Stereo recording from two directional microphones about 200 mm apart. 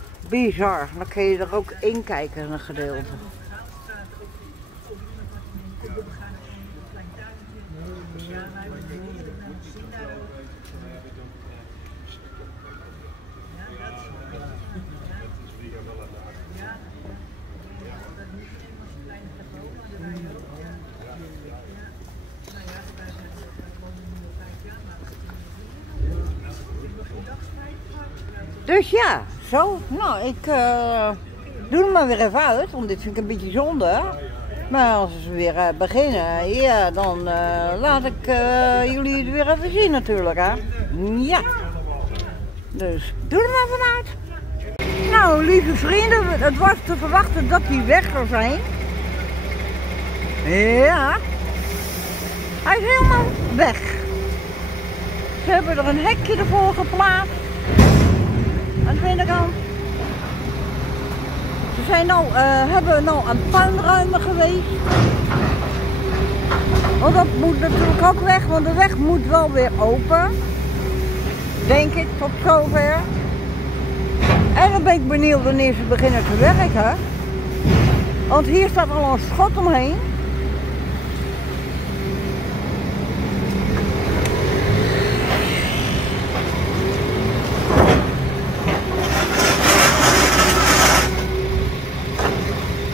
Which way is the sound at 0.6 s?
5° right (ahead or behind).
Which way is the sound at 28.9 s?
5° left (ahead or behind).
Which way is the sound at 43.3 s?
15° left (ahead or behind).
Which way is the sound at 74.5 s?
10° left (ahead or behind).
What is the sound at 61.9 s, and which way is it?
Speech, 20° left (ahead or behind).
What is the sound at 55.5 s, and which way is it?
Speech, centre (ahead or behind).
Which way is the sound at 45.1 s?
10° left (ahead or behind).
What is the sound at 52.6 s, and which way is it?
Speech, 5° left (ahead or behind).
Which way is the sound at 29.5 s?
20° left (ahead or behind).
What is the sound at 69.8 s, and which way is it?
Speech, 10° left (ahead or behind).